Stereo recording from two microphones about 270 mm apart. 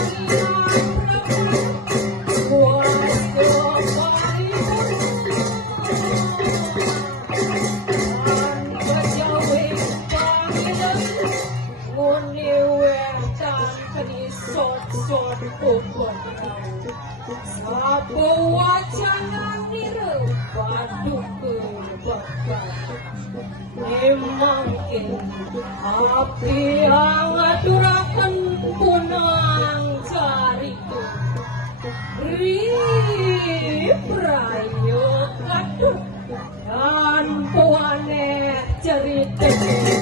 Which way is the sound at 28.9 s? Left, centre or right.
Right.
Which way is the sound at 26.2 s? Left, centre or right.
Right.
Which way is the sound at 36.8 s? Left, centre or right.
Right.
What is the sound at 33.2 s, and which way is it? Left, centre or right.
Wail, right.